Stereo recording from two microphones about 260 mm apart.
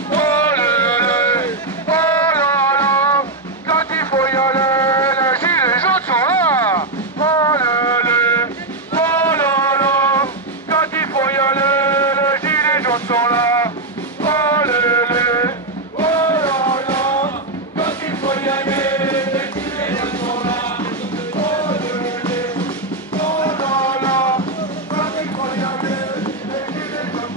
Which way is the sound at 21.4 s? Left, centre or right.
Centre.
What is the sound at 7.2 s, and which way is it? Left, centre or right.
Music, centre.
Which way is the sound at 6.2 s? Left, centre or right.
Centre.